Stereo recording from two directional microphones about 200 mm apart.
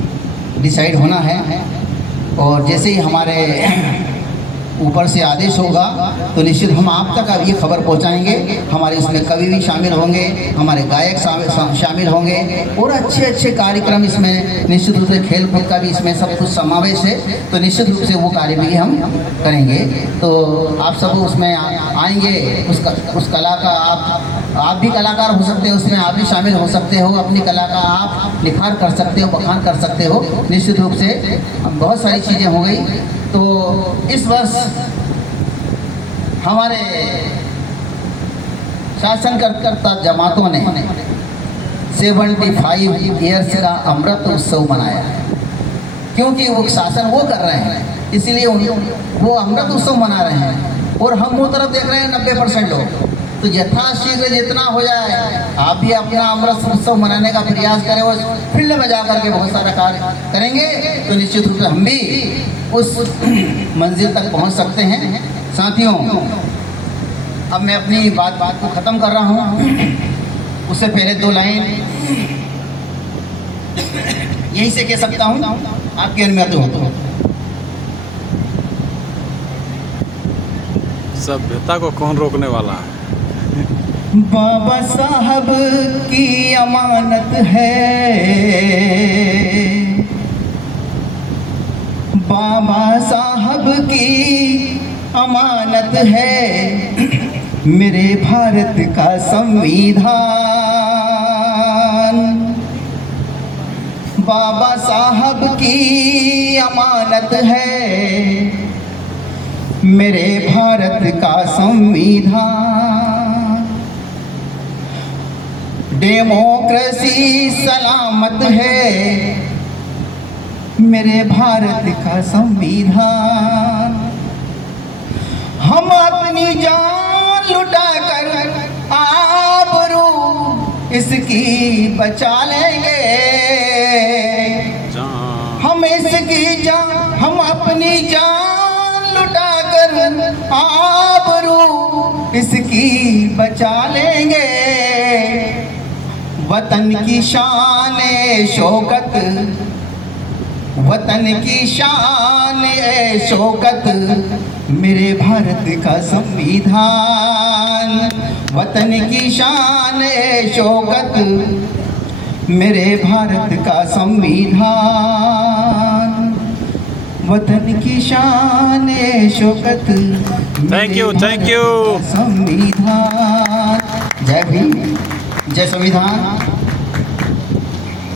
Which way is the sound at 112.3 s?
35° left (ahead or behind).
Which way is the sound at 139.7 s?
35° left (ahead or behind).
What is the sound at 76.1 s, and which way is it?
Music, 35° left (ahead or behind).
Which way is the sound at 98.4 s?
40° left (ahead or behind).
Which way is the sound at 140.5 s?
35° left (ahead or behind).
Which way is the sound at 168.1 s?
40° left (ahead or behind).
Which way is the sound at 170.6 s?
5° left (ahead or behind).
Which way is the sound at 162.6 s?
35° left (ahead or behind).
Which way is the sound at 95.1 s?
35° left (ahead or behind).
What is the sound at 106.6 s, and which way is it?
A man's voice, 35° left (ahead or behind).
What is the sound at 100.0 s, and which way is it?
Music, 35° left (ahead or behind).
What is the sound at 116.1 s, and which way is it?
Music, 35° left (ahead or behind).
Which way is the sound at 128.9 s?
35° left (ahead or behind).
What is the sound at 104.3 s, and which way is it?
A man's voice, 35° left (ahead or behind).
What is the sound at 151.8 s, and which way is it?
Music, 35° left (ahead or behind).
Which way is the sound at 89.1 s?
40° left (ahead or behind).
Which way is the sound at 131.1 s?
35° left (ahead or behind).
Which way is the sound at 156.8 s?
35° left (ahead or behind).